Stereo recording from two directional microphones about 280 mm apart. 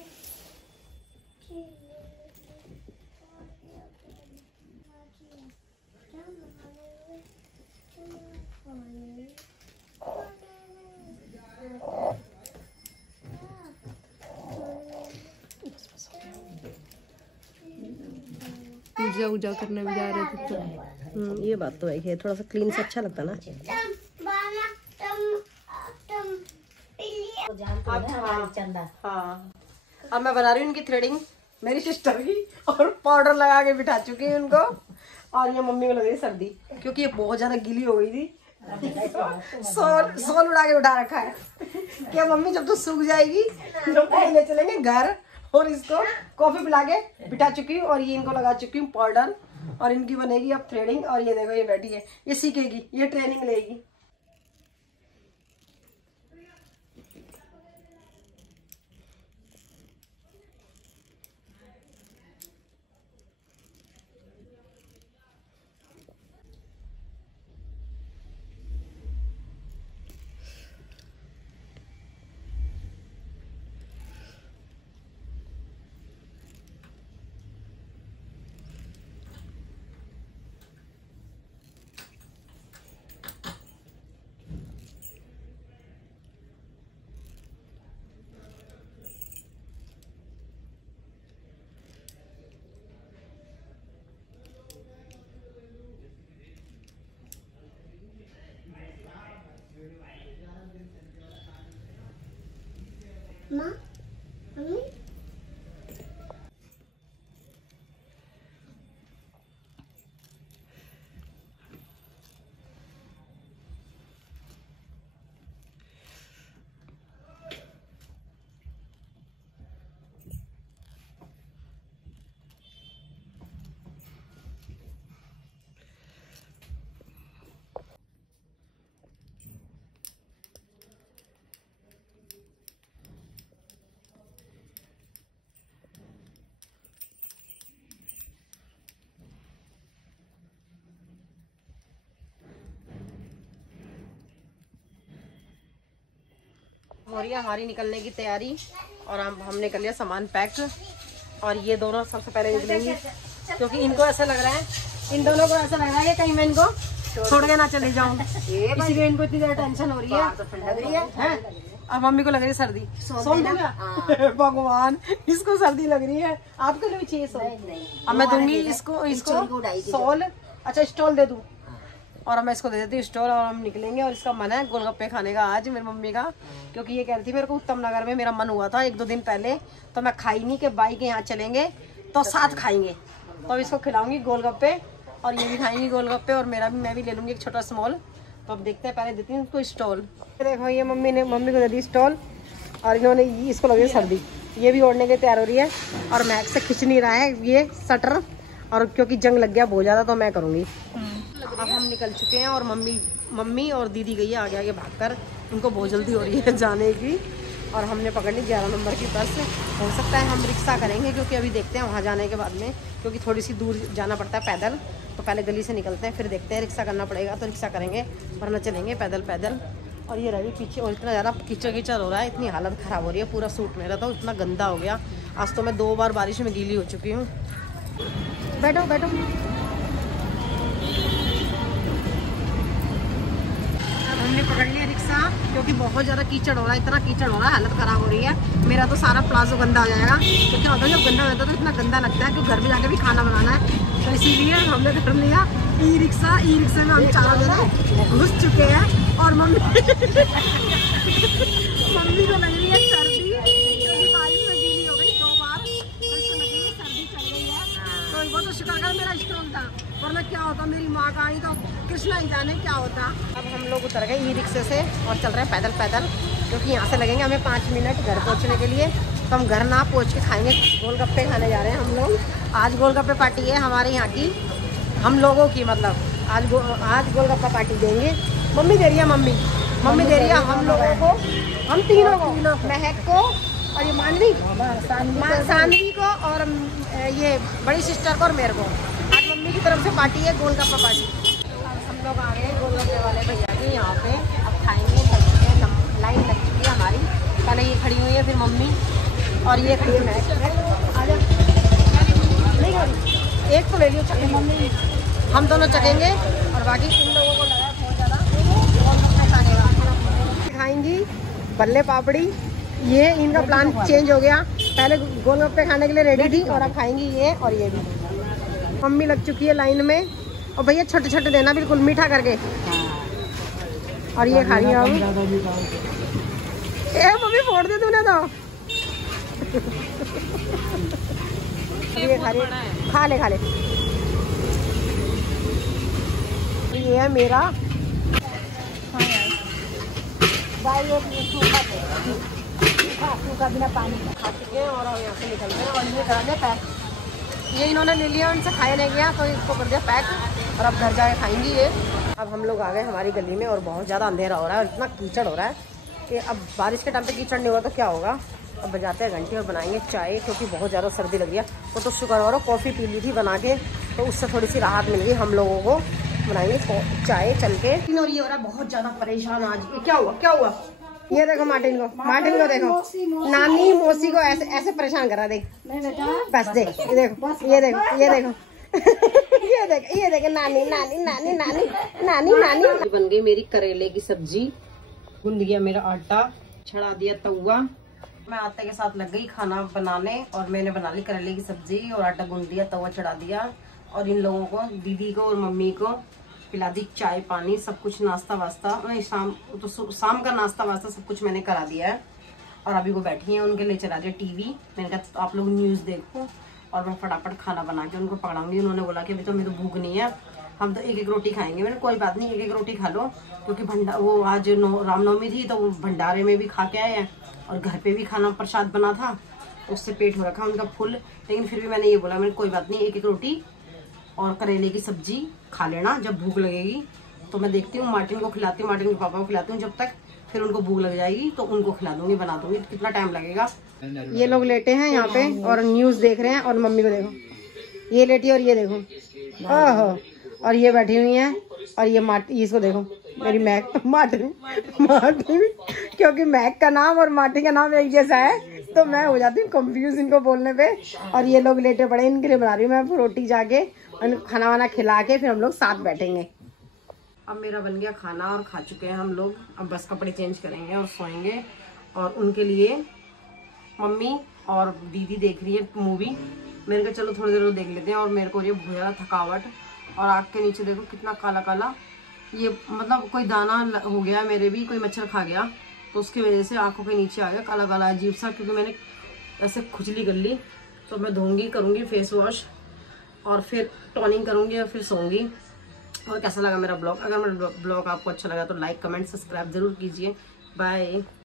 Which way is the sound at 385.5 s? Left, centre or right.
Right.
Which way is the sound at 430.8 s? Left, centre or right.
Centre.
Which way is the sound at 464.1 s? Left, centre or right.
Left.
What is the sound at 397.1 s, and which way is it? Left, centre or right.
A woman's voice, left.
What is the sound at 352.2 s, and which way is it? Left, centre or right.
Speech, centre.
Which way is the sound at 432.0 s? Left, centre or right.
Left.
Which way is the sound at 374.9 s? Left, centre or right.
Centre.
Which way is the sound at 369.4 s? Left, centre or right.
Centre.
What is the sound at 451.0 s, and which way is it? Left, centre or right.
Speech, centre.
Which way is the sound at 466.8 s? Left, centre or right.
Left.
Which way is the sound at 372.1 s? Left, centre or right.
Centre.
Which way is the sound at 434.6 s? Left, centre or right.
Centre.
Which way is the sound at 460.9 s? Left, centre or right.
Left.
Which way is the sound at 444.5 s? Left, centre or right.
Centre.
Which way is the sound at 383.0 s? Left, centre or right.
Centre.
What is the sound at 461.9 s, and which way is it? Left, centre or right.
Speech, left.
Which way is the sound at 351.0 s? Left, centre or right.
Centre.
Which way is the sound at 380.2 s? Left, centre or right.
Centre.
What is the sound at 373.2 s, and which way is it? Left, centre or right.
Speech, centre.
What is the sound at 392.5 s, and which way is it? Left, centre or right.
A woman's voice, centre.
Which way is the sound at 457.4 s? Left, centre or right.
Left.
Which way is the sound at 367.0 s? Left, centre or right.
Centre.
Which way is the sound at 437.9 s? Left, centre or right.
Centre.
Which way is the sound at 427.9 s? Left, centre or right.
Centre.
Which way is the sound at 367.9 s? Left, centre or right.
Centre.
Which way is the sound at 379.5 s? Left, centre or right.
Centre.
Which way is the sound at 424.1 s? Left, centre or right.
Left.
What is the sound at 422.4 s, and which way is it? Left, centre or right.
Speech, centre.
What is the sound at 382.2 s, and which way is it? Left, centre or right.
A woman's voice, centre.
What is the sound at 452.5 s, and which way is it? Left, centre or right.
A woman's voice, centre.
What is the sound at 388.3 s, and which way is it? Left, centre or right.
A woman's voice, centre.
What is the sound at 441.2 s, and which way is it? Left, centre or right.
Speech, centre.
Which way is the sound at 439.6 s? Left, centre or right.
Centre.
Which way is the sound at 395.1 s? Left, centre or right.
Left.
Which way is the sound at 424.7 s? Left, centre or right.
Centre.